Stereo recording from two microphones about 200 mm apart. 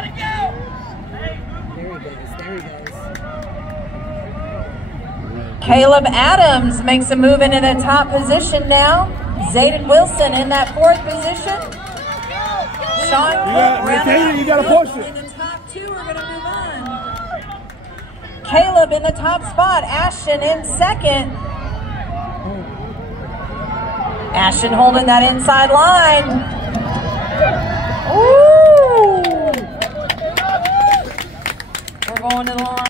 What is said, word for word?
There he goes, there he goes. Caleb Adams makes a move into the top position now. Zayden Wilson in that fourth position. Sean Cook, yeah, you gotta push it. The top two are going to move on. Caleb in the top spot. Ashton in second. Ashton holding that inside line. Ooh. We're going to the line.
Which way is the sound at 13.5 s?
30° right (ahead or behind).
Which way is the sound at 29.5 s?
35° left (ahead or behind).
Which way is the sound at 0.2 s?
Centre (ahead or behind).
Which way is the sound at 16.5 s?
60° left (ahead or behind).